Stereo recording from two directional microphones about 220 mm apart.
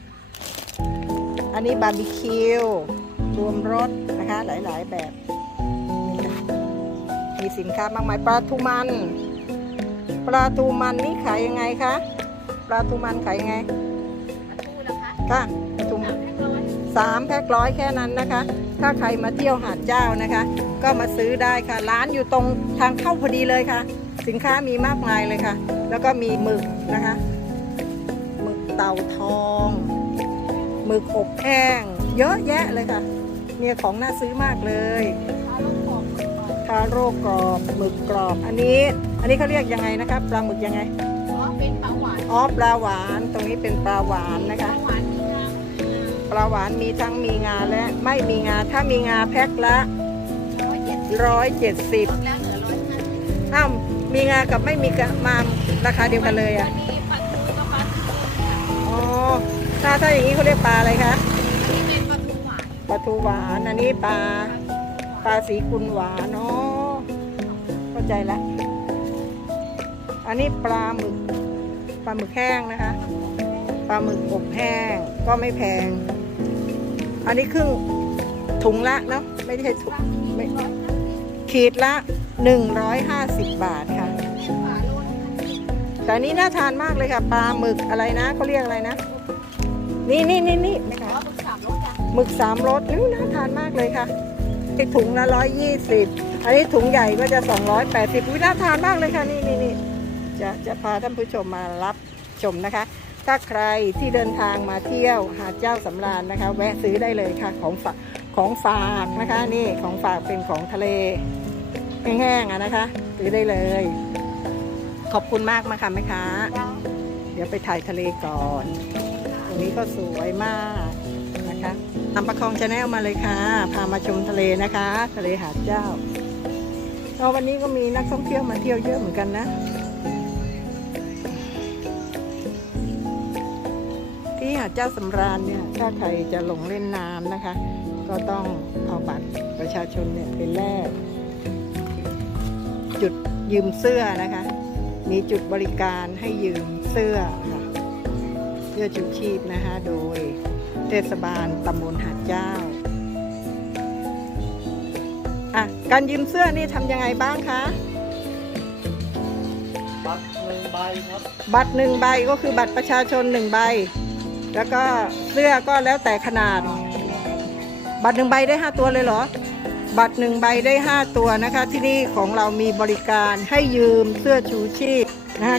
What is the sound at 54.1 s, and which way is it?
Speech, centre (ahead or behind).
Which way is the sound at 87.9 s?
Centre (ahead or behind).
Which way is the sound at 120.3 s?
5° left (ahead or behind).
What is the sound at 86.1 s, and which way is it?
Speech, 5° right (ahead or behind).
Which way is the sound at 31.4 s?
5° left (ahead or behind).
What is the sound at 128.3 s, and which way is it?
Speech, centre (ahead or behind).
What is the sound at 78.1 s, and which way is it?
Music, centre (ahead or behind).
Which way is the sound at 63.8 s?
5° left (ahead or behind).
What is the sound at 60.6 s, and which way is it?
Speech, centre (ahead or behind).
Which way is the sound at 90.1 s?
Centre (ahead or behind).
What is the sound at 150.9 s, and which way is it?
Speech, centre (ahead or behind).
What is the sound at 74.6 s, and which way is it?
Speech, 10° right (ahead or behind).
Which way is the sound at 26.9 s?
10° left (ahead or behind).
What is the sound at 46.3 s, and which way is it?
Speech, centre (ahead or behind).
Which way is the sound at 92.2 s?
Centre (ahead or behind).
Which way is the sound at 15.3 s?
Centre (ahead or behind).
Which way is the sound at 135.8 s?
15° left (ahead or behind).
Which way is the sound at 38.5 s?
Centre (ahead or behind).